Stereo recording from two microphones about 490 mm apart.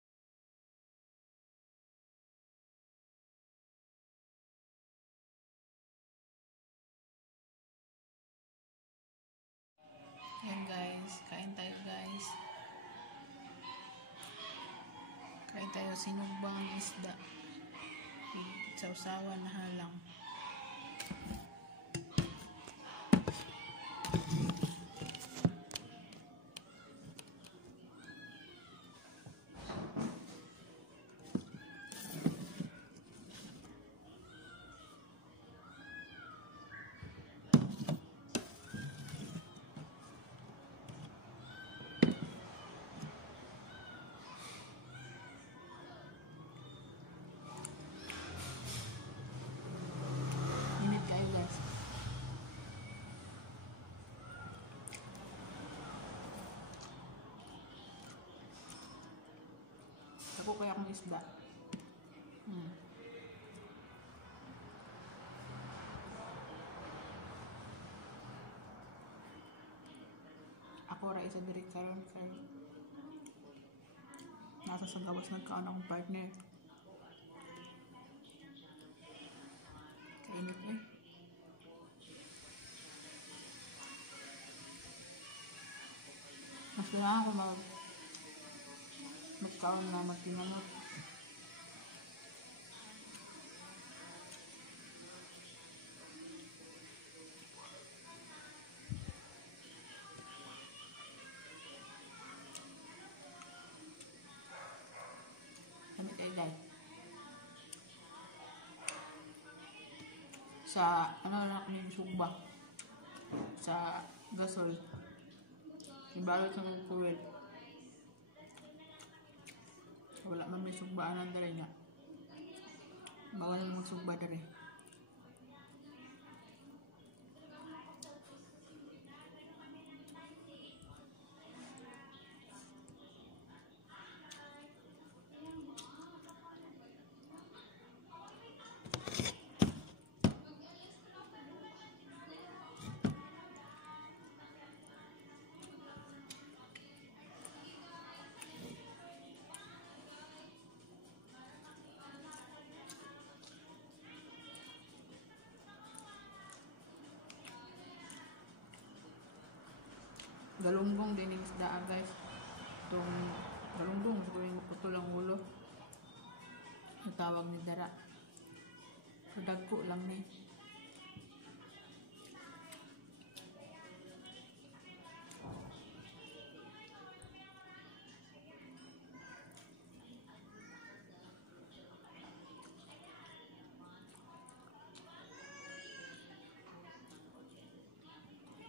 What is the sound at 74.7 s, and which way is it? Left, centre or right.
Speech, right.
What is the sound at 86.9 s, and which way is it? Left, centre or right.
Speech, right.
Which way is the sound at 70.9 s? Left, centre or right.
Right.